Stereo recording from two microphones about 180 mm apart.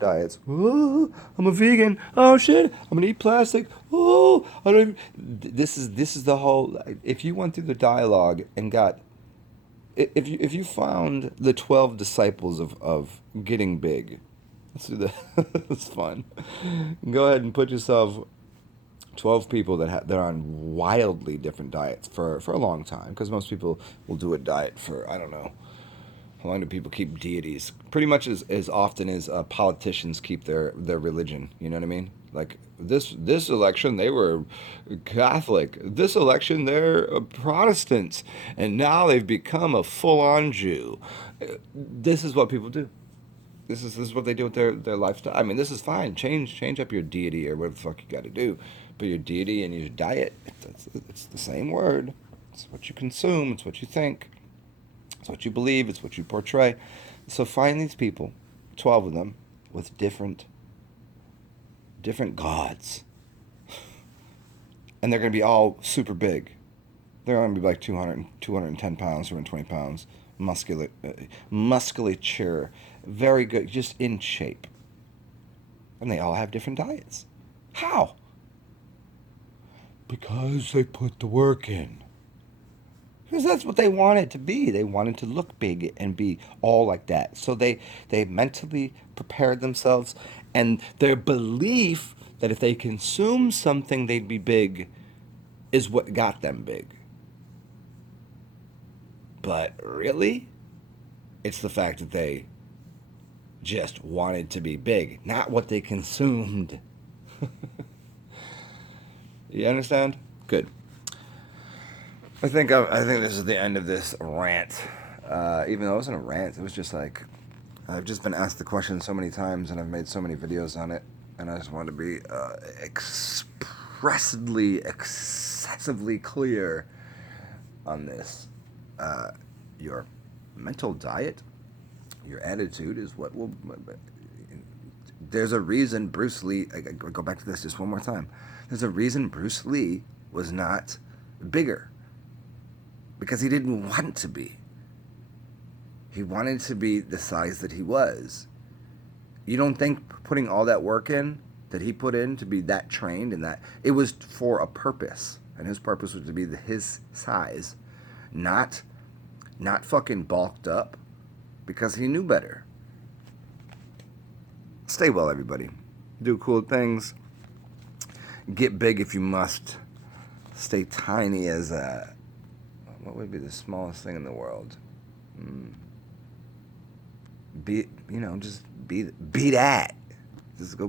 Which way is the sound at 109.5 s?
35° right (ahead or behind).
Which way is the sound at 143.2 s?
25° right (ahead or behind).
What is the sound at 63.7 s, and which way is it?
Snort, 40° right (ahead or behind).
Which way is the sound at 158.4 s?
25° right (ahead or behind).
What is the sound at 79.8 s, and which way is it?
Speech, 40° right (ahead or behind).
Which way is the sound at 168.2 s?
20° right (ahead or behind).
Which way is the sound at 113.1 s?
25° right (ahead or behind).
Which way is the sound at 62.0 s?
40° right (ahead or behind).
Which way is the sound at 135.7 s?
25° right (ahead or behind).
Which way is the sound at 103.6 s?
35° right (ahead or behind).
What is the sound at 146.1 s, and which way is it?
Speech, 20° right (ahead or behind).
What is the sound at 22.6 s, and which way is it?
Speech, 30° right (ahead or behind).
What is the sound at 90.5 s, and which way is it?
Speech, 30° right (ahead or behind).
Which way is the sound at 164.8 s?
20° right (ahead or behind).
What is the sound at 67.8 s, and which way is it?
Speech, 40° right (ahead or behind).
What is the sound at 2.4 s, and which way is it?
Speech, 25° right (ahead or behind).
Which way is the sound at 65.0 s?
45° right (ahead or behind).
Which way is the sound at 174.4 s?
15° right (ahead or behind).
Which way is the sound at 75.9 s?
40° right (ahead or behind).